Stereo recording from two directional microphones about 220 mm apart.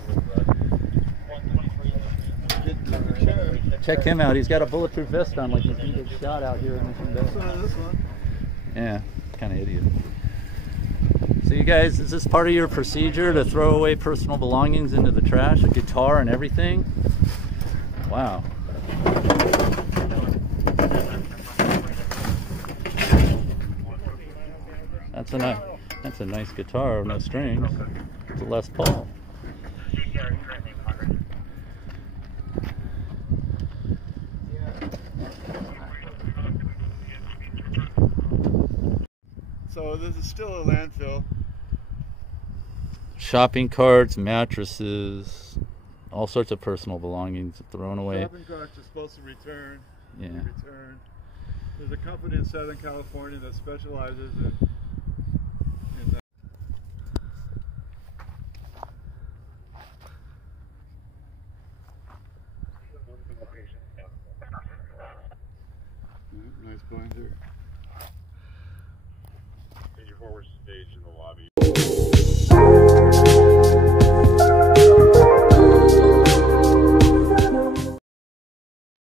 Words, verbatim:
Check him out. He's got a bulletproof vest on, like he's gonna get shot out here. In this one, this one. Yeah, kind of idiot. So you guys, is this part of your procedure to throw away personal belongings into the trash, a guitar and everything? Wow. That's a nice, that's a nice guitar, no strings. It's a Les Paul. So this is still a landfill. Shopping carts, mattresses, all sorts of personal belongings thrown away. Shopping carts are supposed to return. Yeah. Return. There's a company in Southern California that specializes in, in that. Nice binder. Forward stage in the lobby.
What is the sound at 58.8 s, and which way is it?
Walk, 25° right (ahead or behind).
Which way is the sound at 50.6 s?
50° left (ahead or behind).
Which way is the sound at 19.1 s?
20° left (ahead or behind).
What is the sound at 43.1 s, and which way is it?
Speech, centre (ahead or behind).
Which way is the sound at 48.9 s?
45° left (ahead or behind).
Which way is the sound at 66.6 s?
50° left (ahead or behind).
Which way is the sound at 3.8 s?
15° left (ahead or behind).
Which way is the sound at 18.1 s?
5° left (ahead or behind).